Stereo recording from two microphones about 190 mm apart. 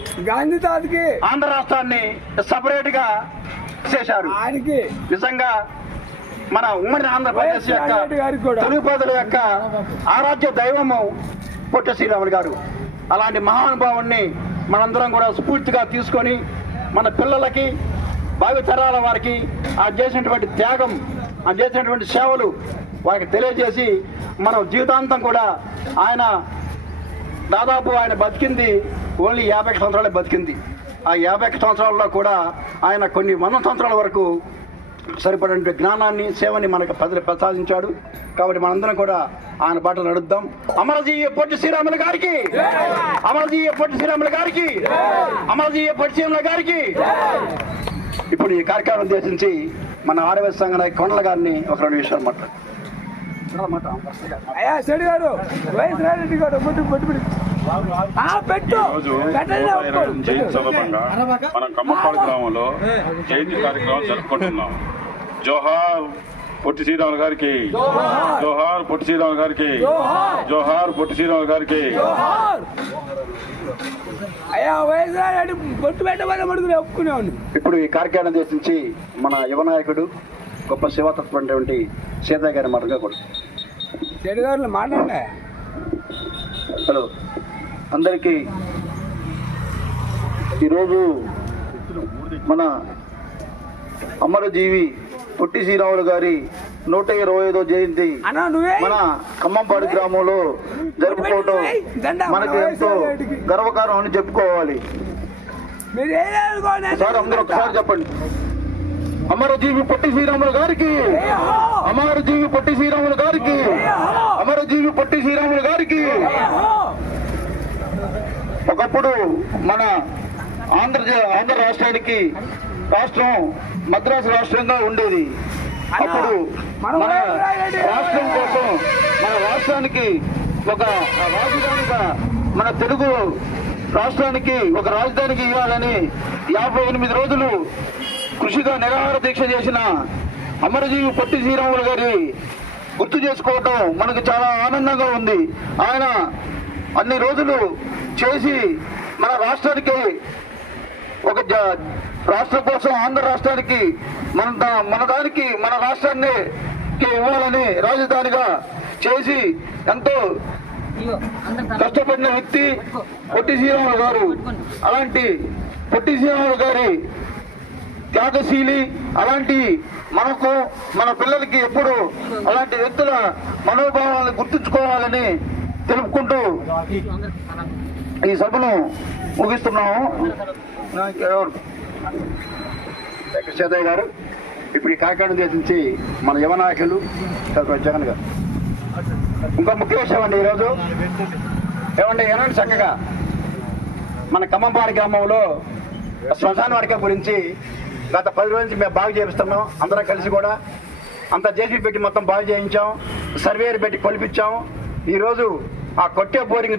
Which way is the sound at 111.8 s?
25° right (ahead or behind).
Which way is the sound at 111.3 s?
20° left (ahead or behind).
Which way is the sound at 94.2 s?
25° right (ahead or behind).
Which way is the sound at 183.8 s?
30° right (ahead or behind).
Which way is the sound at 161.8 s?
30° right (ahead or behind).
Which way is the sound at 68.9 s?
25° right (ahead or behind).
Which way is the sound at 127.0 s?
30° right (ahead or behind).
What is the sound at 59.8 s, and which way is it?
A man's voice, 20° right (ahead or behind).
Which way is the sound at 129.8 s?
25° right (ahead or behind).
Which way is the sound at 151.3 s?
25° right (ahead or behind).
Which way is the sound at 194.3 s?
25° right (ahead or behind).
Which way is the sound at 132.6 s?
20° right (ahead or behind).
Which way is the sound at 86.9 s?
25° right (ahead or behind).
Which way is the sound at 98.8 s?
20° right (ahead or behind).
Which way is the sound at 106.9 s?
20° right (ahead or behind).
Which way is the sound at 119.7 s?
35° right (ahead or behind).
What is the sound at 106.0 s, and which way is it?
Speech, centre (ahead or behind).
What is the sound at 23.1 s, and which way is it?
A man's voice, 25° right (ahead or behind).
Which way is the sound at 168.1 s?
30° right (ahead or behind).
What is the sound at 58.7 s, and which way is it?
A man's voice, 20° right (ahead or behind).